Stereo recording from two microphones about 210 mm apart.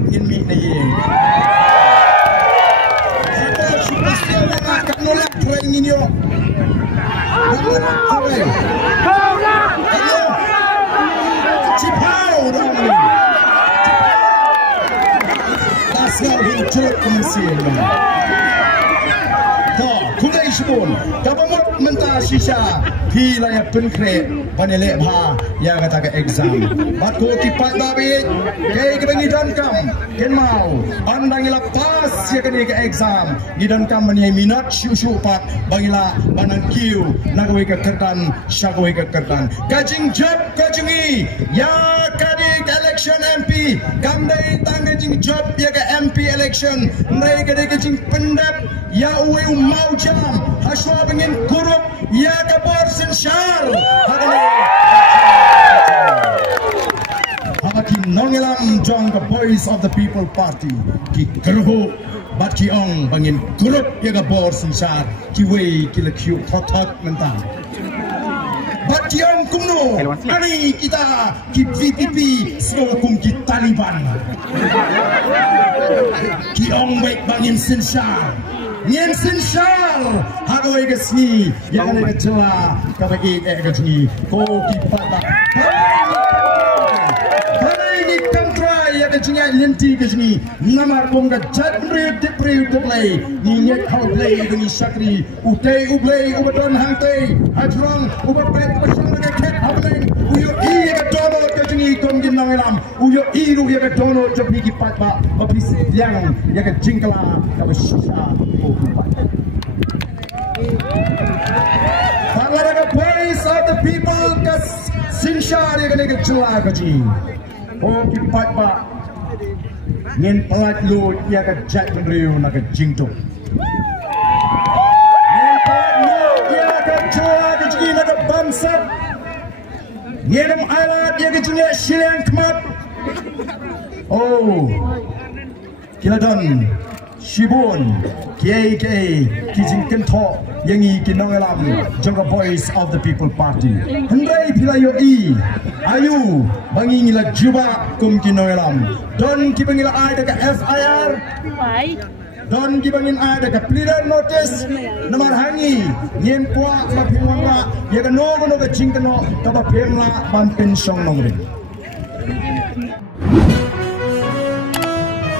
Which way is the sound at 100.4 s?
45° left (ahead or behind).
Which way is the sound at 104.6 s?
40° left (ahead or behind).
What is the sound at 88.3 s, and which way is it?
A man's voice, 45° left (ahead or behind).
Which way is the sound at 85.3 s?
55° right (ahead or behind).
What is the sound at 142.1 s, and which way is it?
A man's voice, 45° left (ahead or behind).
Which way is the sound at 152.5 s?
40° left (ahead or behind).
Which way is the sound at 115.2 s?
45° left (ahead or behind).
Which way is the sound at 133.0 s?
50° left (ahead or behind).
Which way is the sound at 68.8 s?
45° left (ahead or behind).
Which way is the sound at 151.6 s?
50° right (ahead or behind).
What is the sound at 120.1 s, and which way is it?
A man's voice, 45° left (ahead or behind).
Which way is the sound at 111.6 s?
45° left (ahead or behind).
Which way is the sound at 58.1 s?
45° left (ahead or behind).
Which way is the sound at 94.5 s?
45° left (ahead or behind).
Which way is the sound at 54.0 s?
45° left (ahead or behind).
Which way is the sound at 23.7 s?
45° left (ahead or behind).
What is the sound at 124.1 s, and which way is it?
Run, 25° left (ahead or behind).